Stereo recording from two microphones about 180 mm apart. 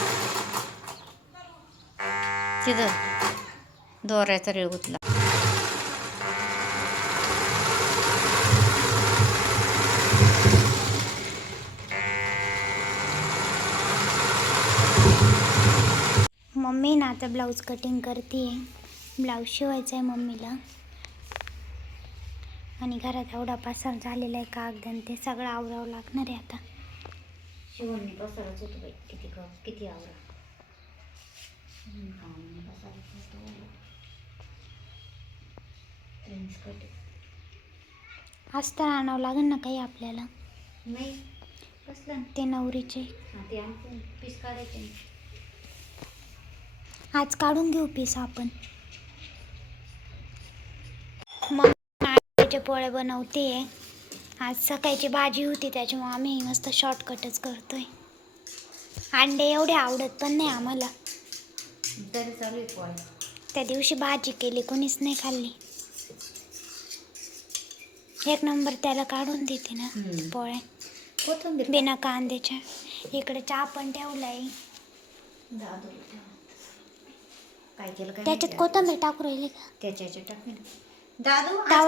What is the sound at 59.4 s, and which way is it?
A woman's voice, 5° right (ahead or behind).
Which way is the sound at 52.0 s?
5° right (ahead or behind).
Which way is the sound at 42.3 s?
5° left (ahead or behind).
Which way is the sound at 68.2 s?
5° right (ahead or behind).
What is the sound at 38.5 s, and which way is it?
Speech, 5° left (ahead or behind).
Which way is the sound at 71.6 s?
10° right (ahead or behind).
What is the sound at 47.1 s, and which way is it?
A woman's voice, 10° left (ahead or behind).